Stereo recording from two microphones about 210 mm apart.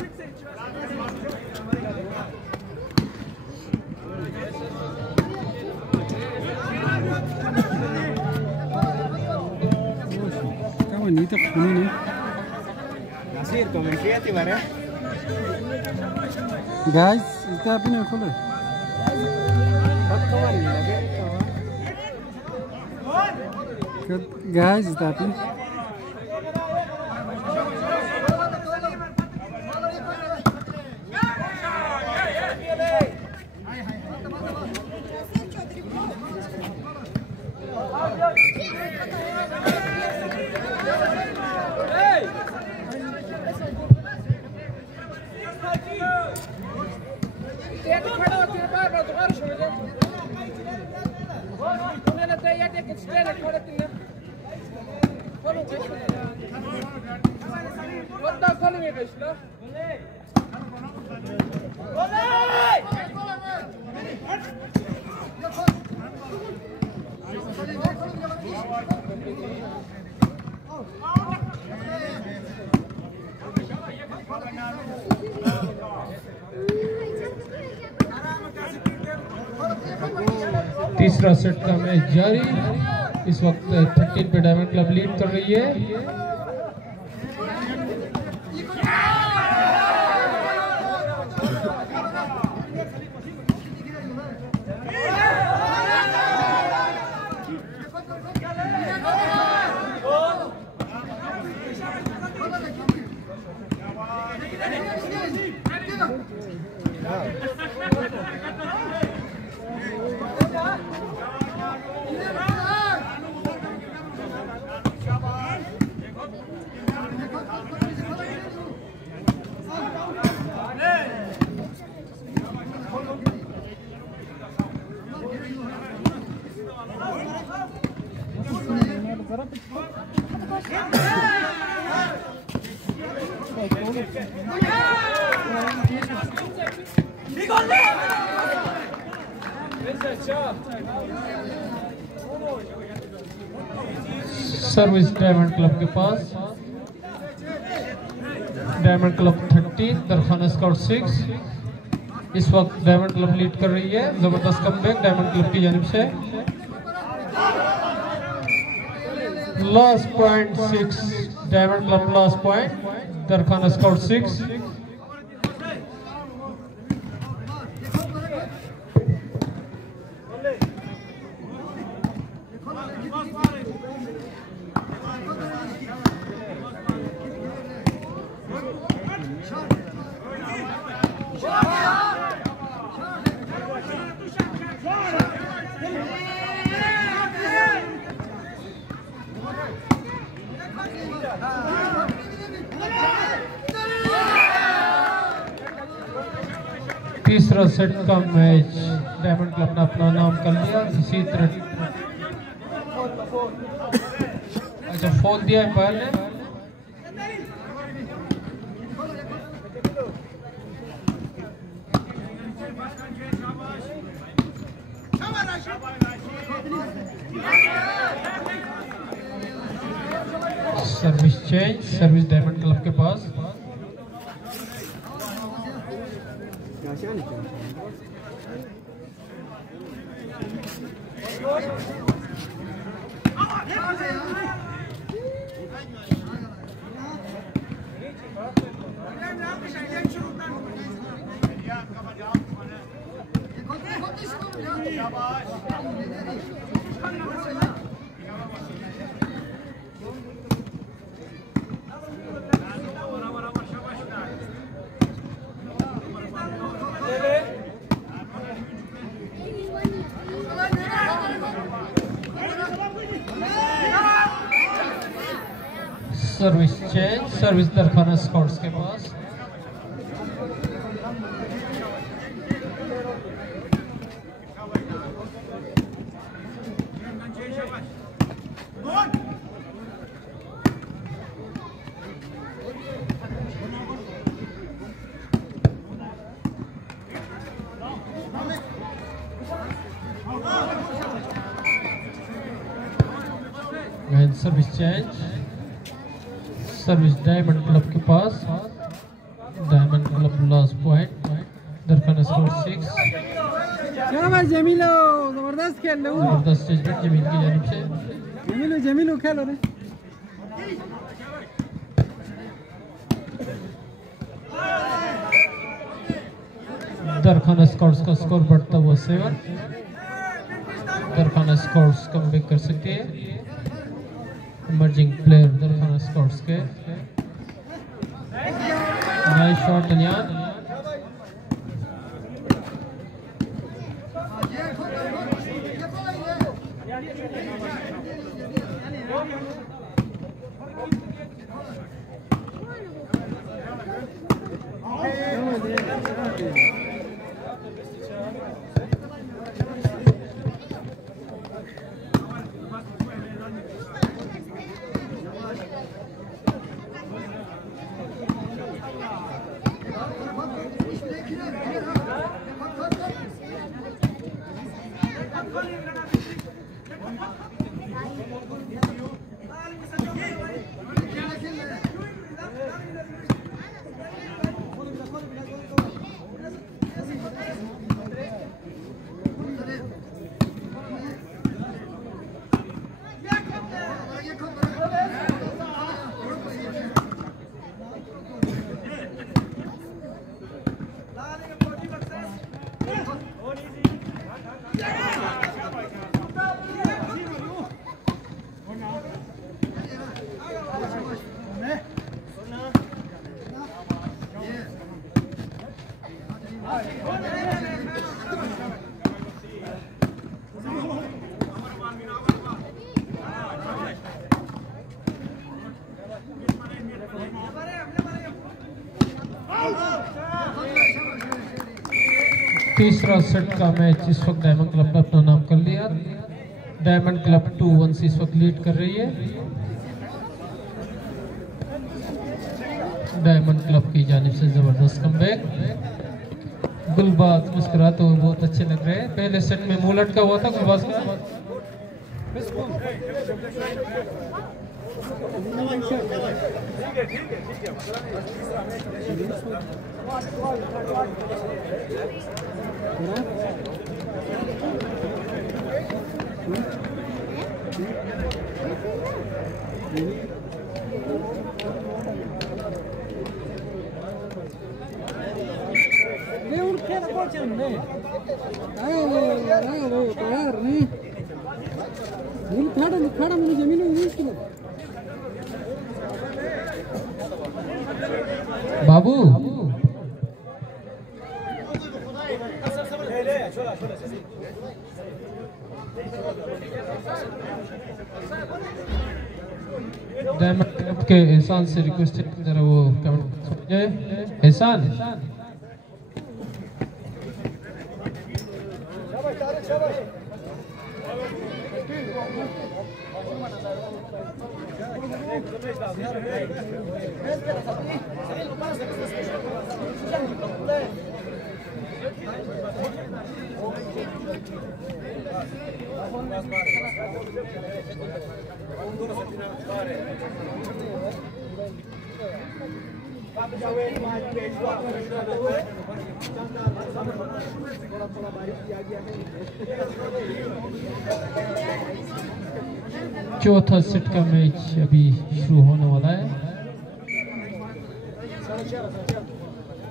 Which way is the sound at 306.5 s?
55° left (ahead or behind).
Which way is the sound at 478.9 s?
55° left (ahead or behind).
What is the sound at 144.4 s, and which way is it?
A man's voice, 55° left (ahead or behind).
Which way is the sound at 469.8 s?
25° right (ahead or behind).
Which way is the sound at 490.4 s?
55° left (ahead or behind).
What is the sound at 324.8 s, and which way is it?
A man's voice, 55° left (ahead or behind).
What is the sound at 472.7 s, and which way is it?
Speech, 25° right (ahead or behind).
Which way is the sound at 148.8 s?
55° left (ahead or behind).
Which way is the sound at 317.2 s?
55° left (ahead or behind).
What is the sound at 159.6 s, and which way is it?
A man's voice, 55° left (ahead or behind).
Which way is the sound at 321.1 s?
55° left (ahead or behind).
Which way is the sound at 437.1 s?
55° left (ahead or behind).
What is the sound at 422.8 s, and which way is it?
A man's voice, 55° left (ahead or behind).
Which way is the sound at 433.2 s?
55° left (ahead or behind).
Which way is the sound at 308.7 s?
15° left (ahead or behind).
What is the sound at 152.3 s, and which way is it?
A man's voice, 55° left (ahead or behind).